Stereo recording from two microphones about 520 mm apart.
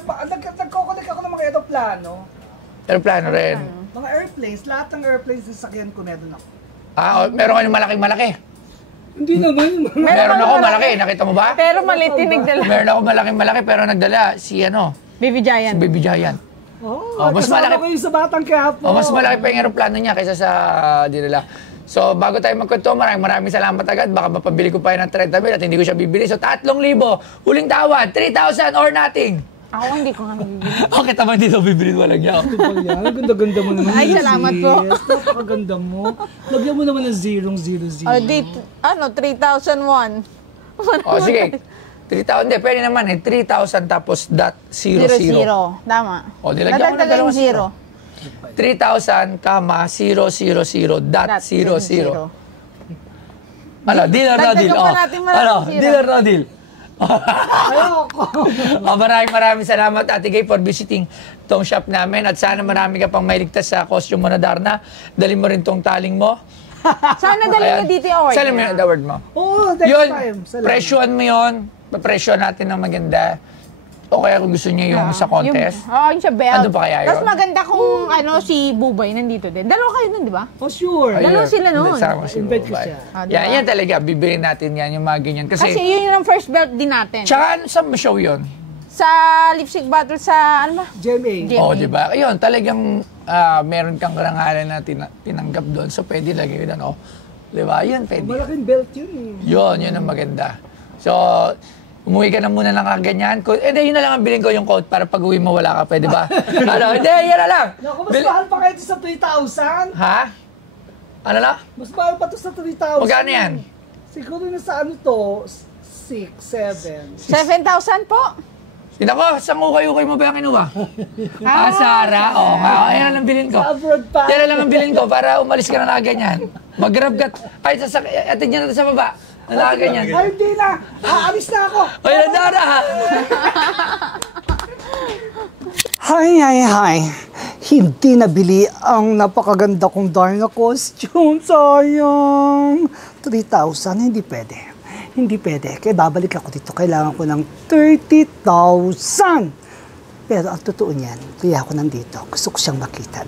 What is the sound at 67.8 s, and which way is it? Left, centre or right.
A woman's voice, right.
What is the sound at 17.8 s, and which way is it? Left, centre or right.
Speech, centre.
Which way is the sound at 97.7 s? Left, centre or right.
Left.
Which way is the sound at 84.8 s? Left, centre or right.
Left.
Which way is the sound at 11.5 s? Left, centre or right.
Right.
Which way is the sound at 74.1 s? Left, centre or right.
Left.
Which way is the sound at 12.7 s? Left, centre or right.
Left.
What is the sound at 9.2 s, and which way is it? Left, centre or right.
Speech, centre.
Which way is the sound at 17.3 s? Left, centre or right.
Left.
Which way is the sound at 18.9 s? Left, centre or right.
Left.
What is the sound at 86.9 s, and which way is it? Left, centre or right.
A woman's voice, right.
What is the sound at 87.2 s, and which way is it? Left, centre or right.
Speech, left.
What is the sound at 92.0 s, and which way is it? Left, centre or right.
Speech, left.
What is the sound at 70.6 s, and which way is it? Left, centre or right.
Speech, left.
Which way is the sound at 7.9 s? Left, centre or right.
Left.